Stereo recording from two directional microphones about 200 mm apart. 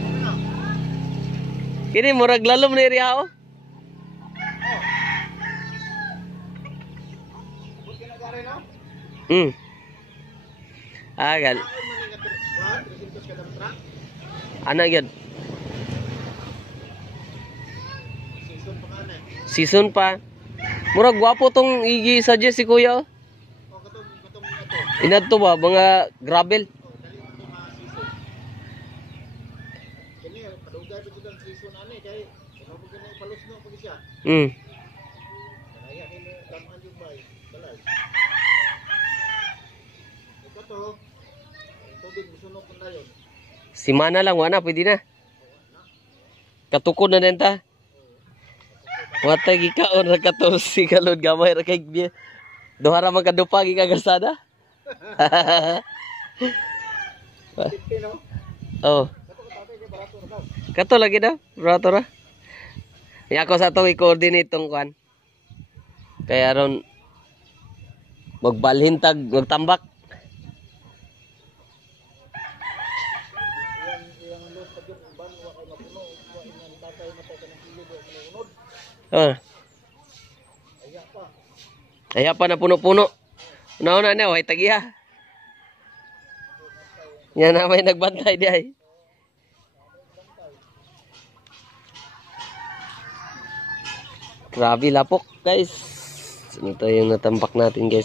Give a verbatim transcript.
Kini murag lalom ni iriha oh. Hmm. Agal. Ana gyud. Season pa. Murag gwapo tong i-suggest si Kuya. Inadto ba mga gravel? Hmm. Simana lang wana pwede na. Katukod na din ta. Wata gikaon ra katorsi kalod gamay ra kay biya. Duha ra man kadupa gi kagasada. Oh. Kato lagi daw, barato ra. Ya ako sa to i-coordinate tong kwan. Kaya ron magbalhin tag magtambak. Ah. Aya pa na puno-puno. Una-una na way tagiha. Yan na may nagbantay di ay. Grabe lapok guys. Ito yung natambak natin guys.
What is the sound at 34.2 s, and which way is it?
Speech, 10° left (ahead or behind).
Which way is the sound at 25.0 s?
20° left (ahead or behind).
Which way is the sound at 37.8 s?
45° left (ahead or behind).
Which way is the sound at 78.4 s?
35° right (ahead or behind).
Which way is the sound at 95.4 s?
30° left (ahead or behind).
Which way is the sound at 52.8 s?
15° left (ahead or behind).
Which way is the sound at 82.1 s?
5° left (ahead or behind).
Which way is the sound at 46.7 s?
25° left (ahead or behind).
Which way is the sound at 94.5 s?
15° left (ahead or behind).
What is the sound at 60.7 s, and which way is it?
Speech, centre (ahead or behind).